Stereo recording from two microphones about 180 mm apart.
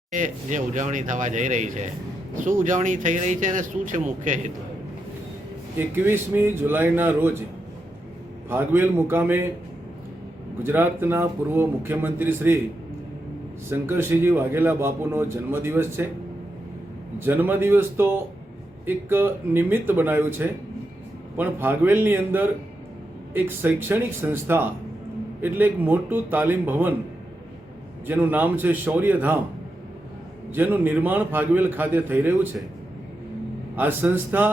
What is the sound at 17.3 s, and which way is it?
A man's voice, 10° right (ahead or behind).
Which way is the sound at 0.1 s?
45° right (ahead or behind).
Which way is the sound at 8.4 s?
10° right (ahead or behind).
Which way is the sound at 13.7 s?
15° right (ahead or behind).